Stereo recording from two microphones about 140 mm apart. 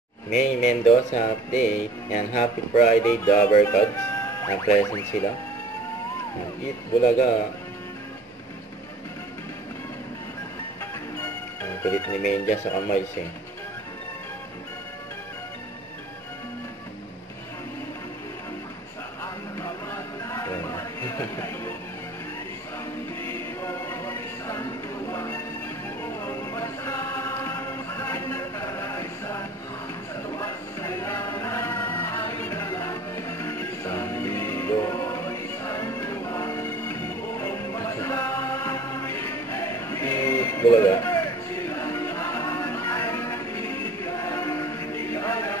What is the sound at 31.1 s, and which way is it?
Music, 15° left (ahead or behind).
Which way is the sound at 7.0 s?
85° left.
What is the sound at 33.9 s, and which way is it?
Music, 15° left (ahead or behind).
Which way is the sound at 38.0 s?
15° left (ahead or behind).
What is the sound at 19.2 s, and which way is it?
Music, 20° left (ahead or behind).